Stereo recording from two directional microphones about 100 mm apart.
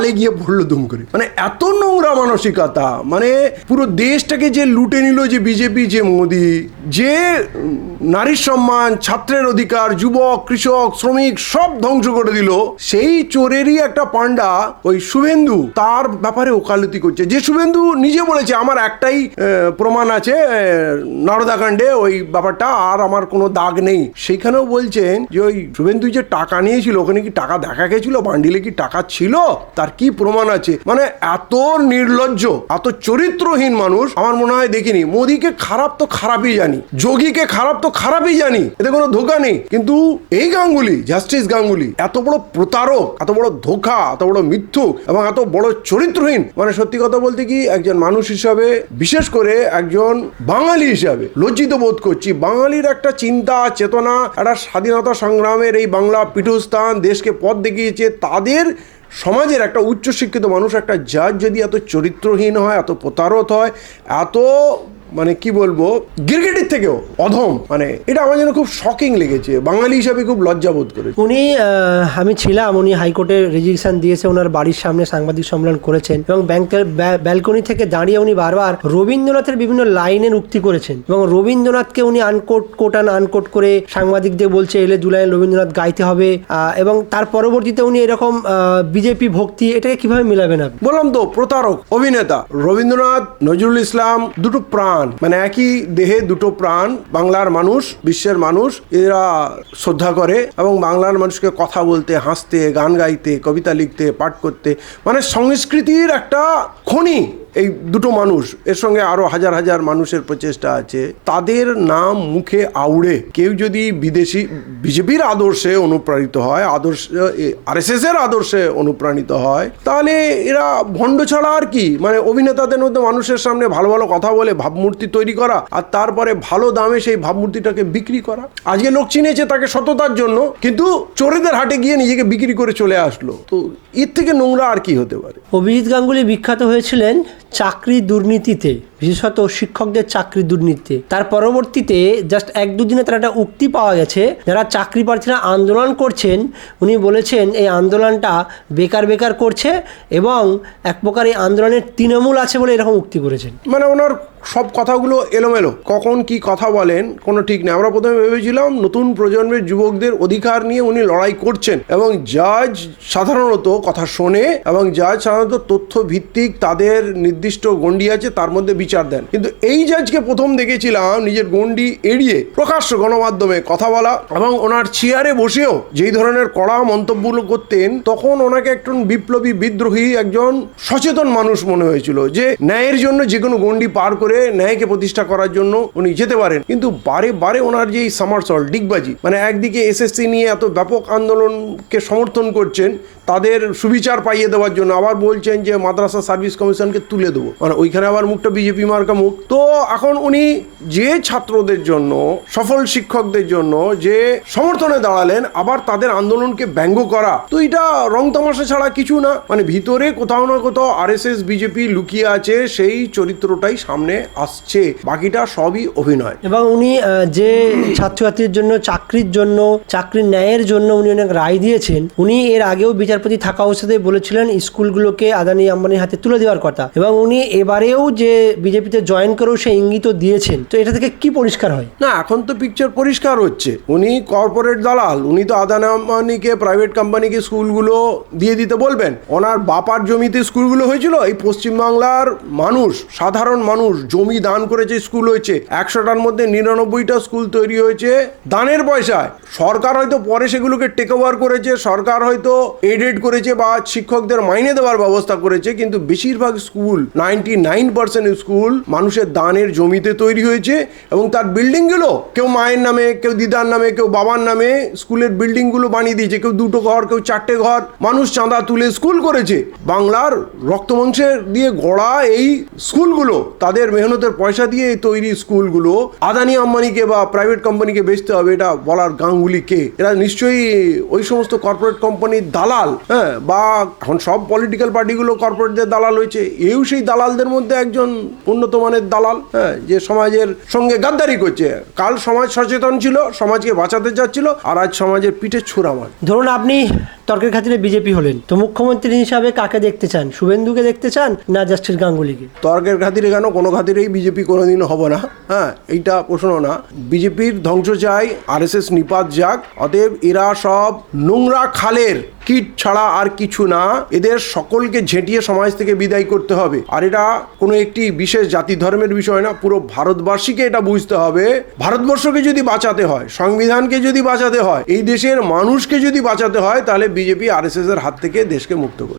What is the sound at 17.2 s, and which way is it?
Speech, 10° right (ahead or behind).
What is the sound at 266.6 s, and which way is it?
A man's voice, 30° right (ahead or behind).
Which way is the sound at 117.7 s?
10° right (ahead or behind).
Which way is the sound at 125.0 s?
15° right (ahead or behind).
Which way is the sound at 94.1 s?
20° right (ahead or behind).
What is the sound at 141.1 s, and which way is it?
Speech, 20° right (ahead or behind).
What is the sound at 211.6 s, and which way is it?
A man's voice, 15° right (ahead or behind).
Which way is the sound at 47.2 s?
15° right (ahead or behind).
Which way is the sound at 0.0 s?
10° right (ahead or behind).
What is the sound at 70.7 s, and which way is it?
Speech, 15° right (ahead or behind).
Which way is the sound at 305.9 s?
20° right (ahead or behind).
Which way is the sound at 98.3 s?
25° right (ahead or behind).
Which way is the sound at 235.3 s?
20° right (ahead or behind).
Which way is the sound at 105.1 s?
10° right (ahead or behind).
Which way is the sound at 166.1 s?
15° right (ahead or behind).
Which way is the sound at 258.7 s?
20° right (ahead or behind).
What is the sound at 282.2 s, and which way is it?
A man's voice, 20° right (ahead or behind).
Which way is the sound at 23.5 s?
15° right (ahead or behind).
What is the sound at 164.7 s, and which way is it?
A man's voice, 20° right (ahead or behind).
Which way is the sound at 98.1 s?
10° right (ahead or behind).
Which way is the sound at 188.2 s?
20° right (ahead or behind).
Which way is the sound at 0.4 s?
25° right (ahead or behind).